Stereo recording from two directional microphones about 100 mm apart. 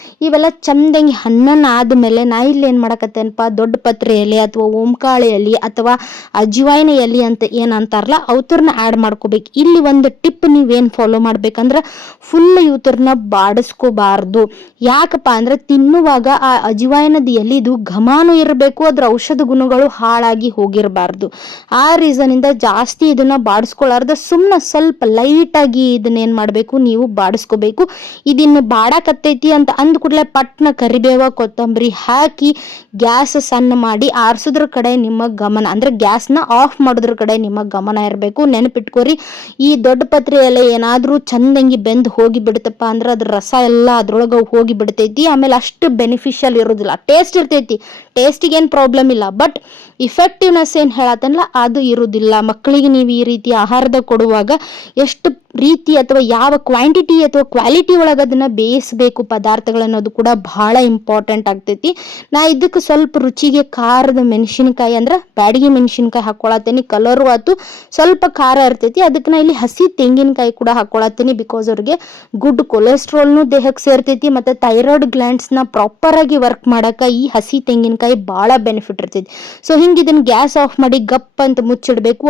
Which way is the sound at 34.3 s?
25° left (ahead or behind).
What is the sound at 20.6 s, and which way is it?
Speech, 60° left (ahead or behind).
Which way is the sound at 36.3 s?
30° left (ahead or behind).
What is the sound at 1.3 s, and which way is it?
A woman's voice, 35° left (ahead or behind).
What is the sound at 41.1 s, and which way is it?
Speech, 30° left (ahead or behind).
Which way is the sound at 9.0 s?
45° left (ahead or behind).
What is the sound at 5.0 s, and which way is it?
A woman's voice, 30° left (ahead or behind).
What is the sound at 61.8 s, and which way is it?
A woman's voice, 40° left (ahead or behind).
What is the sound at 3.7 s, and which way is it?
Speech, 45° left (ahead or behind).